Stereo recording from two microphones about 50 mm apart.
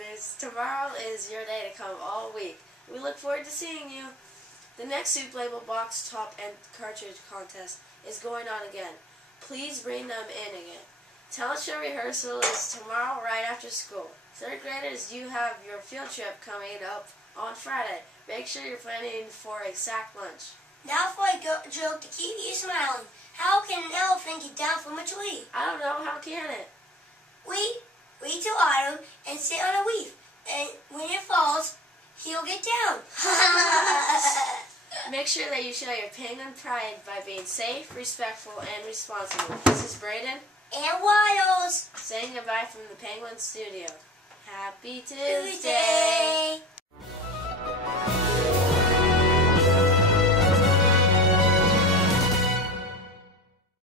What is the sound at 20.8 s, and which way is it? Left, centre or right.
A woman's voice, left.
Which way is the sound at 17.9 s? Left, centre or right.
Centre.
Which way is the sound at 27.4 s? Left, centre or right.
Left.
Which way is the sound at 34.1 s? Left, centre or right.
Centre.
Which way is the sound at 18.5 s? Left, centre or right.
Centre.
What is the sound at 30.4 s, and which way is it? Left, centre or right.
A woman's voice, left.